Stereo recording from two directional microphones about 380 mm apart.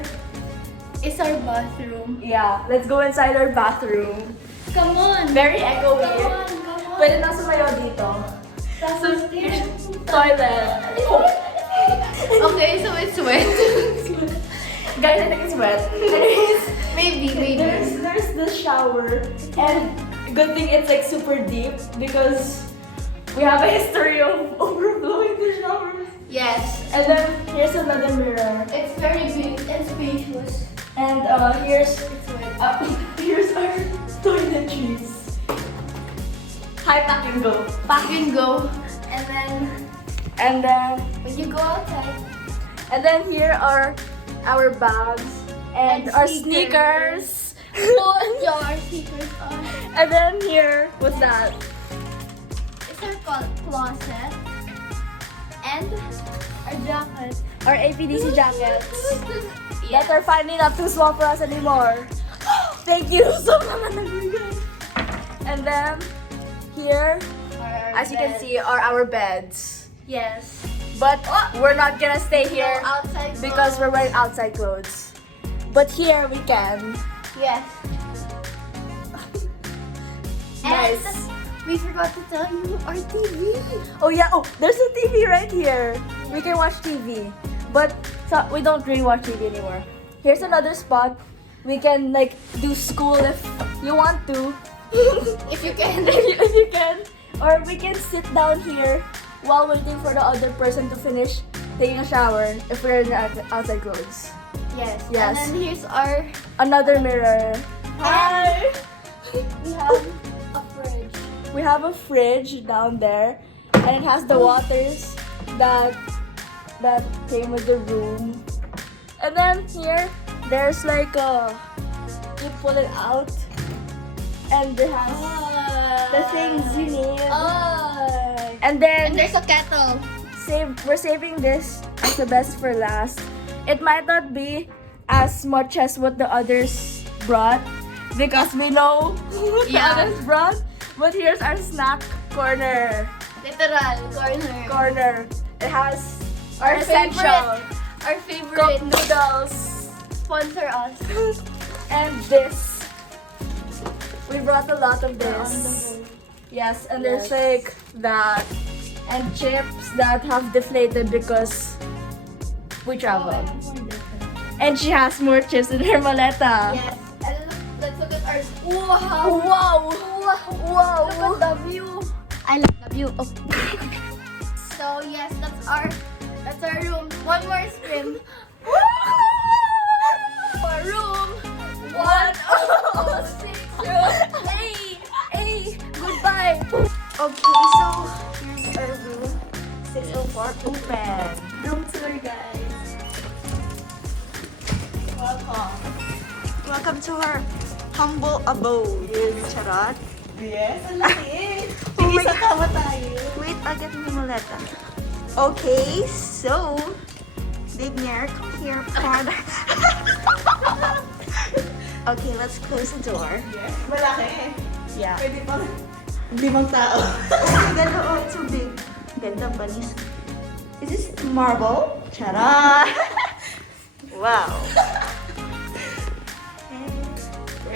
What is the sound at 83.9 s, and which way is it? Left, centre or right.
A woman's voice, centre.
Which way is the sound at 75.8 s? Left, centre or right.
Centre.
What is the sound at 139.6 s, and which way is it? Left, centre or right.
Speech, centre.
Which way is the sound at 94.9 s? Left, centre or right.
Centre.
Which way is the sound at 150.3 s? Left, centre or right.
Centre.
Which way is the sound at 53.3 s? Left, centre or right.
Centre.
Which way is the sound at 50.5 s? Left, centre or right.
Left.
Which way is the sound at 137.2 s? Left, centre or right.
Centre.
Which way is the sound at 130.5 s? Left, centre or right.
Centre.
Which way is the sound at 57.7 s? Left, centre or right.
Centre.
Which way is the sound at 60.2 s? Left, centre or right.
Centre.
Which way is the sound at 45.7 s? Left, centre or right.
Centre.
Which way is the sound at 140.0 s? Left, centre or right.
Centre.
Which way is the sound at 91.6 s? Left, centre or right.
Centre.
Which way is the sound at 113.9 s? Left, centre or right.
Centre.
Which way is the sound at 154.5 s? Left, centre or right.
Centre.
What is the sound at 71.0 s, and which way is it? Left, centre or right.
Speech, centre.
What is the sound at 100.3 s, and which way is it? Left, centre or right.
Speech, centre.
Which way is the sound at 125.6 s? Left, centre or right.
Centre.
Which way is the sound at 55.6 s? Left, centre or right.
Centre.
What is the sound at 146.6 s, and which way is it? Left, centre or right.
Speech, centre.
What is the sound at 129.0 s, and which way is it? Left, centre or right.
Speech, right.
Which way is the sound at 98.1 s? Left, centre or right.
Centre.